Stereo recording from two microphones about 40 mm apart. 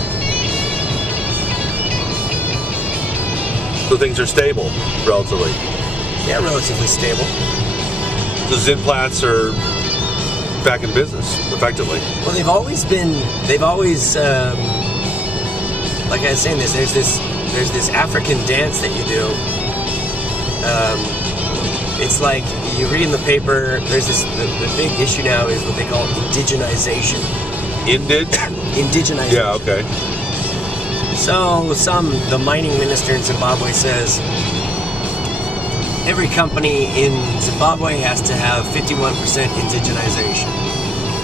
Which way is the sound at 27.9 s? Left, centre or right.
Centre.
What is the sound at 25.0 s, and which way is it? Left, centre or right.
Speech, left.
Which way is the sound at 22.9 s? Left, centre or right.
Left.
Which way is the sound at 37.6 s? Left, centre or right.
Left.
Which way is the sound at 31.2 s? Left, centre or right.
Left.